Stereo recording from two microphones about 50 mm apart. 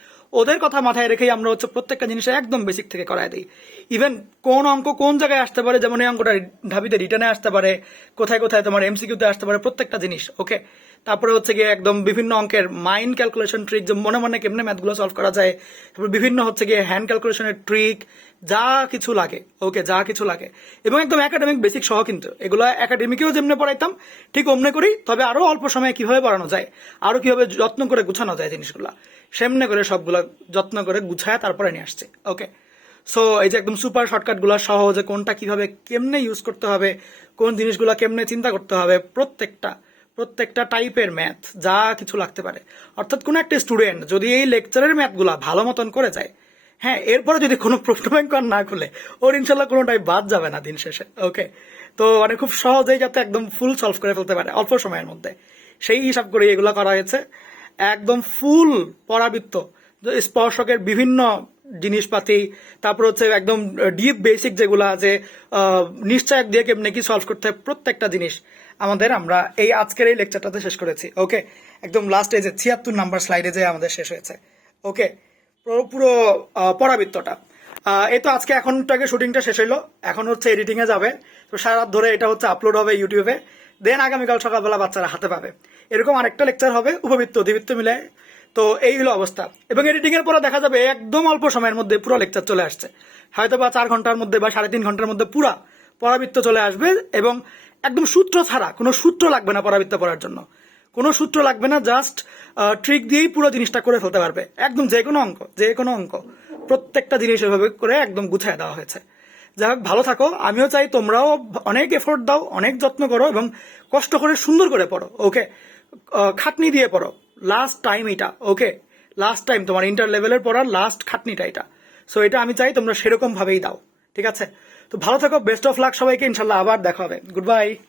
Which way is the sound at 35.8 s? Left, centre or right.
Left.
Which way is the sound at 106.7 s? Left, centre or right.
Left.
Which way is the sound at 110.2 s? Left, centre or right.
Left.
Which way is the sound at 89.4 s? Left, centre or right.
Left.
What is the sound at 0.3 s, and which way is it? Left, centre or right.
Speech, left.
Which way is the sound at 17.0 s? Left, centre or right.
Left.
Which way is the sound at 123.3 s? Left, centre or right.
Left.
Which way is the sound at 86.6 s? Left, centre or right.
Centre.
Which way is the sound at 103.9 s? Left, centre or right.
Left.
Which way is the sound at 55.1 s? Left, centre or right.
Left.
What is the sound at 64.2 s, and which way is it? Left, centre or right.
Speech, left.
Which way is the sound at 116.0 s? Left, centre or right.
Left.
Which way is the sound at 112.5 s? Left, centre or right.
Left.